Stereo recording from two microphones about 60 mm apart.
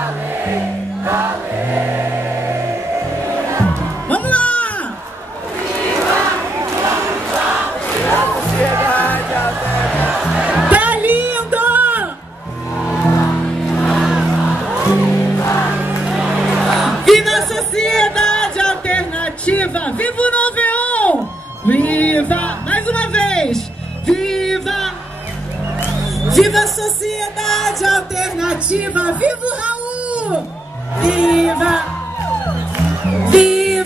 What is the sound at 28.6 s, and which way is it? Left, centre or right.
Speech, right.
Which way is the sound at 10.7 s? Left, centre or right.
Right.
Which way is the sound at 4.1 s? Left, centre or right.
Left.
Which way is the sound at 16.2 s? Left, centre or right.
Centre.